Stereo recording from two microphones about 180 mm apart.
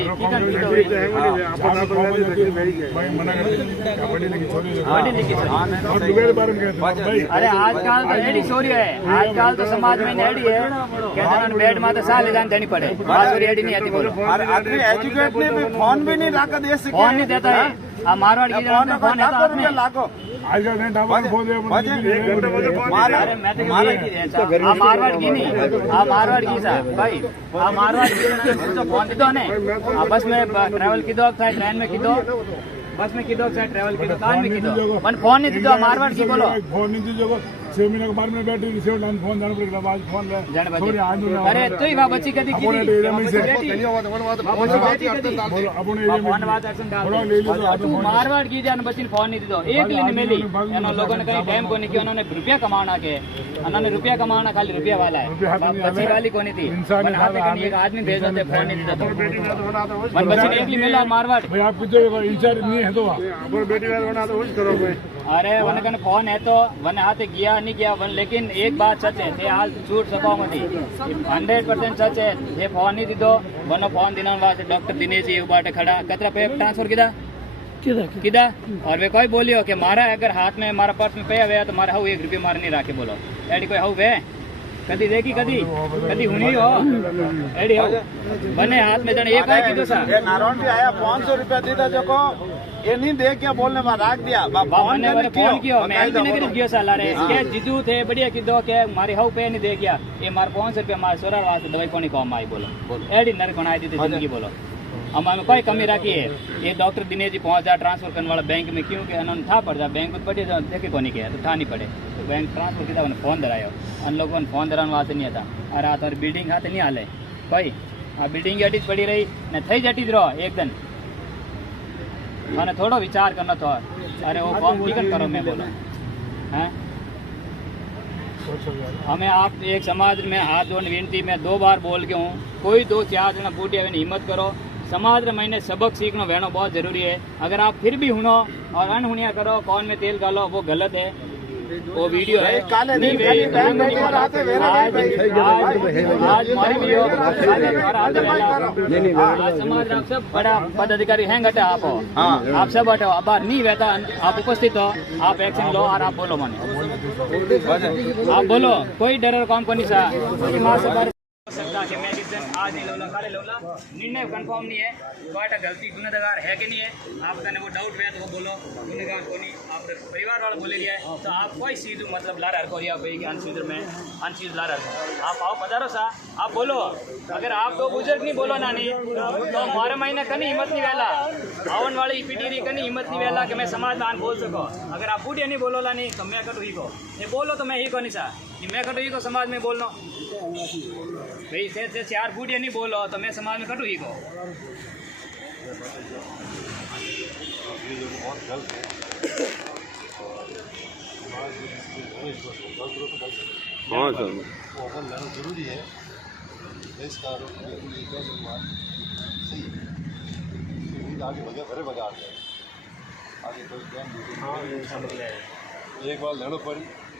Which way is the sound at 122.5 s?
35° left (ahead or behind).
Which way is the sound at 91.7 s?
30° left (ahead or behind).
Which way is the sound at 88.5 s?
45° left (ahead or behind).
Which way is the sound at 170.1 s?
70° right (ahead or behind).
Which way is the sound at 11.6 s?
20° left (ahead or behind).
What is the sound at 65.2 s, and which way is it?
Speech, 45° left (ahead or behind).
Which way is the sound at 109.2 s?
40° left (ahead or behind).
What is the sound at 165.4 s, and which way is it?
A man's voice, 75° right (ahead or behind).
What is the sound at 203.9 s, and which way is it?
Speech, 15° right (ahead or behind).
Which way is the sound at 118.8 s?
40° left (ahead or behind).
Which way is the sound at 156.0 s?
20° left (ahead or behind).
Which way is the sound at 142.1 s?
35° left (ahead or behind).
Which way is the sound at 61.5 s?
40° right (ahead or behind).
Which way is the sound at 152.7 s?
25° left (ahead or behind).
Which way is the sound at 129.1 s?
35° left (ahead or behind).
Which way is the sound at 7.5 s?
15° left (ahead or behind).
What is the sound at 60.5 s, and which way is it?
Speech, 35° left (ahead or behind).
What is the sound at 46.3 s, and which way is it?
A man's voice, 15° left (ahead or behind).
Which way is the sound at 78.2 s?
55° left (ahead or behind).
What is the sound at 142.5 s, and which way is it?
Speech, 25° left (ahead or behind).